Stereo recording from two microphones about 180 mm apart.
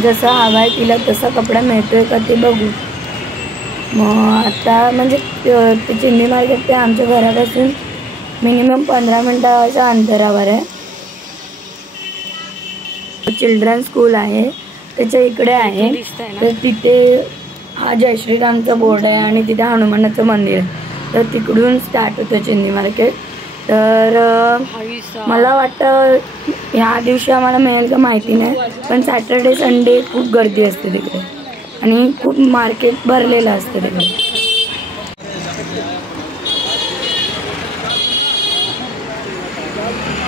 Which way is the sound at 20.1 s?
15° right (ahead or behind).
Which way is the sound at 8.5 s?
15° right (ahead or behind).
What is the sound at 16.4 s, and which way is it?
A woman's voice, 25° right (ahead or behind).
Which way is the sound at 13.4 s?
15° right (ahead or behind).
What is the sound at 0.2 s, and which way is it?
Speech, 5° right (ahead or behind).